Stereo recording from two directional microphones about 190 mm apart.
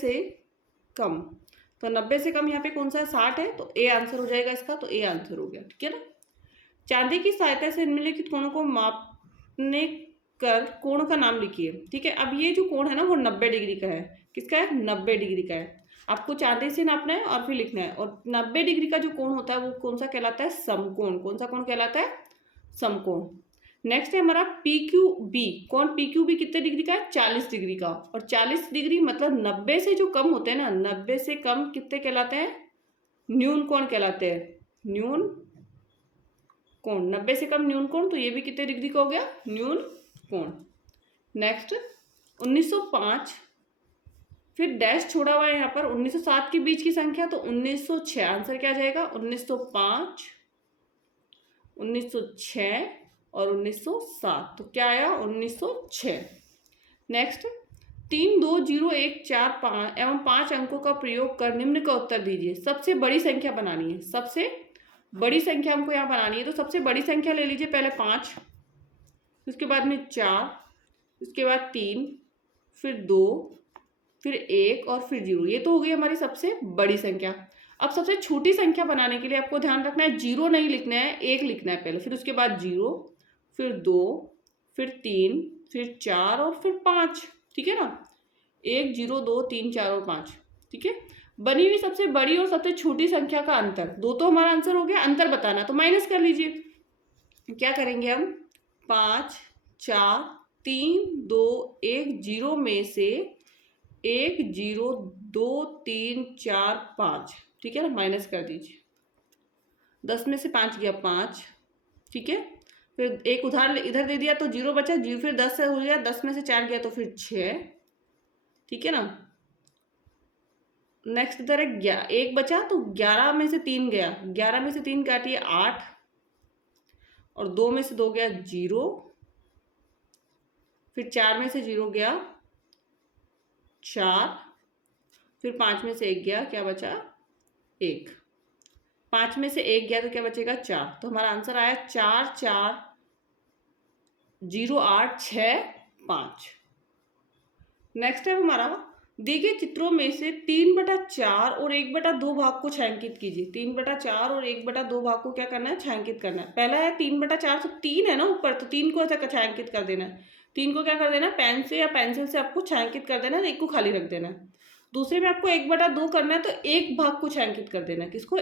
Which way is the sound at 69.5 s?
45° right (ahead or behind).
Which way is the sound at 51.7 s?
40° right (ahead or behind).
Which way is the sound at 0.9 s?
40° right (ahead or behind).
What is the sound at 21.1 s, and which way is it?
A woman's voice, 40° right (ahead or behind).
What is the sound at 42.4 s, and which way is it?
A woman's voice, 40° right (ahead or behind).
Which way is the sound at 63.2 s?
40° right (ahead or behind).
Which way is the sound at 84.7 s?
40° right (ahead or behind).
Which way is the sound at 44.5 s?
40° right (ahead or behind).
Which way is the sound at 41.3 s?
35° right (ahead or behind).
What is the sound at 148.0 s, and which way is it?
A woman's voice, 40° right (ahead or behind).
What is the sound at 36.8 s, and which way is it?
A woman's voice, 40° right (ahead or behind).